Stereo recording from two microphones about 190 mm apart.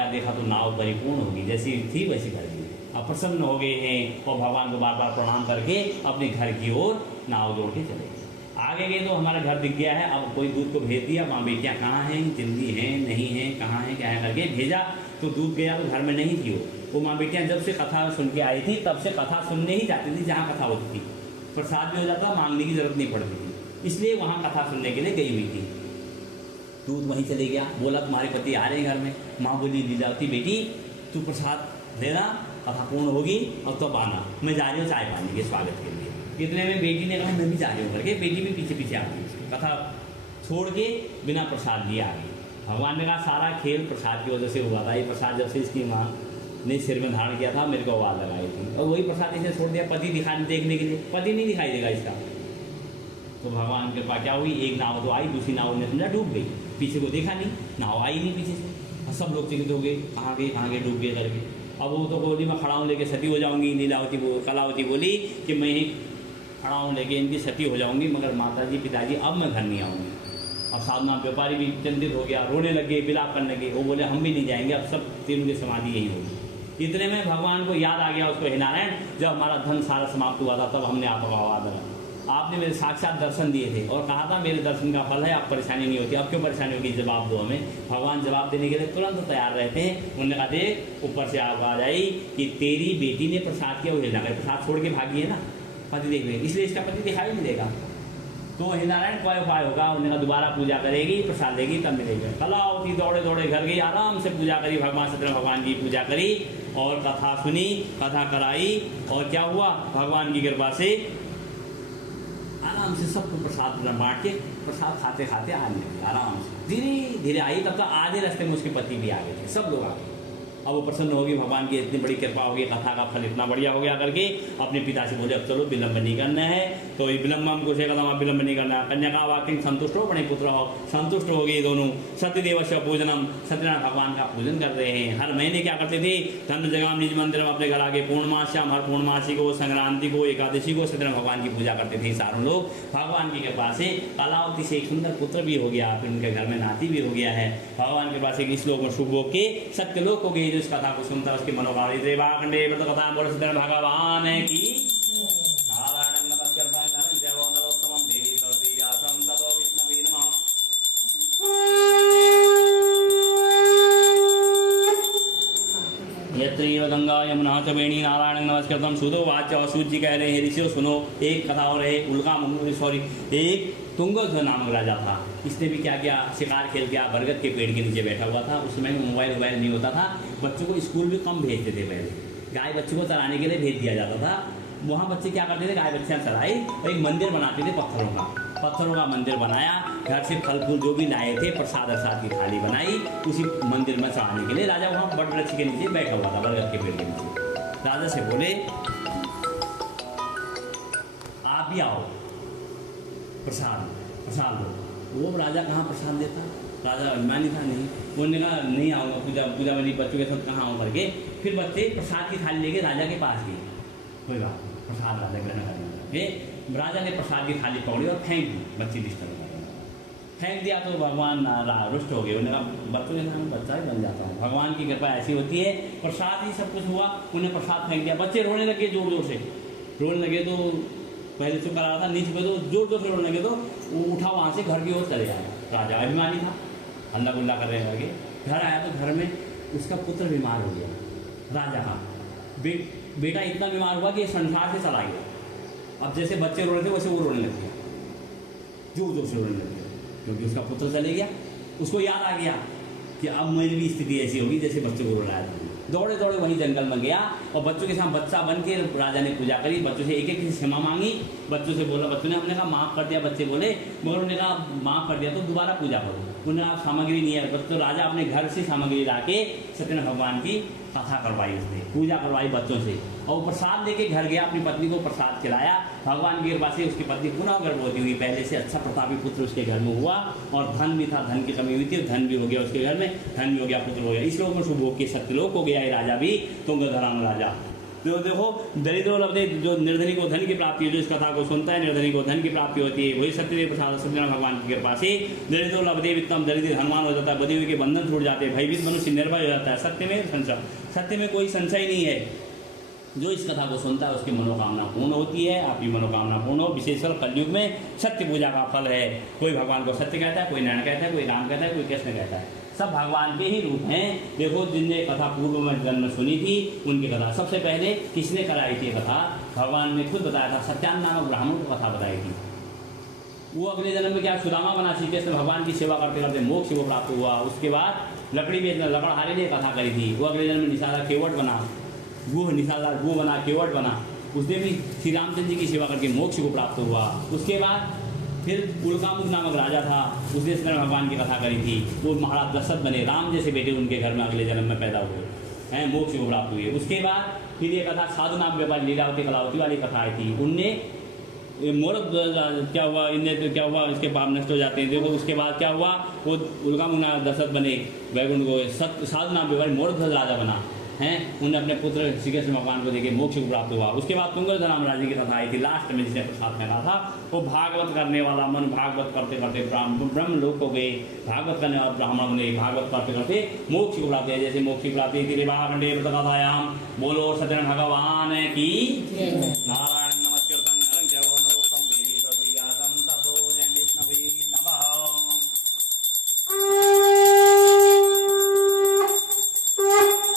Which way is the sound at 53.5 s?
40° left (ahead or behind).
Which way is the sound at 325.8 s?
35° left (ahead or behind).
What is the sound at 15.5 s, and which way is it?
A man's voice, 45° left (ahead or behind).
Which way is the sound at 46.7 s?
40° left (ahead or behind).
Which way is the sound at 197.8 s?
50° left (ahead or behind).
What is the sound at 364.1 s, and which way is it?
A man's voice, 30° left (ahead or behind).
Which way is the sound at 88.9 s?
45° left (ahead or behind).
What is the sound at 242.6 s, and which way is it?
A man's voice, 40° left (ahead or behind).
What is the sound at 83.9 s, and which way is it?
A man's voice, 40° left (ahead or behind).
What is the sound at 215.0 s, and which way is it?
Speech, 45° left (ahead or behind).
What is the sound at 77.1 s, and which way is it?
A man's voice, 40° left (ahead or behind).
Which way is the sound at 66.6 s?
40° left (ahead or behind).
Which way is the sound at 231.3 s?
35° left (ahead or behind).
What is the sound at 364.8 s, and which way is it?
A man's voice, 55° left (ahead or behind).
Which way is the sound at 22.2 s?
40° left (ahead or behind).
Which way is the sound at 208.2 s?
40° left (ahead or behind).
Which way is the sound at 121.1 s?
45° left (ahead or behind).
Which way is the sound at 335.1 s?
35° left (ahead or behind).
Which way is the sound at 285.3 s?
35° left (ahead or behind).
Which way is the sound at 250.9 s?
30° left (ahead or behind).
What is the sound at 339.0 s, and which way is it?
A man's voice, 40° left (ahead or behind).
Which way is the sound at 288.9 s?
30° left (ahead or behind).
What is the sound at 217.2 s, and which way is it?
Speech, 45° left (ahead or behind).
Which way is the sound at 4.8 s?
40° left (ahead or behind).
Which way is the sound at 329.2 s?
35° left (ahead or behind).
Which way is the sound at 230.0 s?
40° left (ahead or behind).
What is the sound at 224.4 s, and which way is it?
Speech, 50° left (ahead or behind).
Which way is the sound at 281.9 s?
40° left (ahead or behind).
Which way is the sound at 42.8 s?
40° left (ahead or behind).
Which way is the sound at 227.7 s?
25° left (ahead or behind).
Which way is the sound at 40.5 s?
30° left (ahead or behind).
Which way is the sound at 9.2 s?
40° left (ahead or behind).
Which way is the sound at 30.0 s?
40° left (ahead or behind).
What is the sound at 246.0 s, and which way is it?
A man's voice, 40° left (ahead or behind).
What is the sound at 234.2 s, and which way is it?
A man's voice, 35° left (ahead or behind).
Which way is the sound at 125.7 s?
35° left (ahead or behind).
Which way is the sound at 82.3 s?
40° left (ahead or behind).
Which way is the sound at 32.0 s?
40° left (ahead or behind).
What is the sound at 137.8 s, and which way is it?
A man's voice, 40° left (ahead or behind).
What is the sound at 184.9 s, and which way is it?
Speech, 40° left (ahead or behind).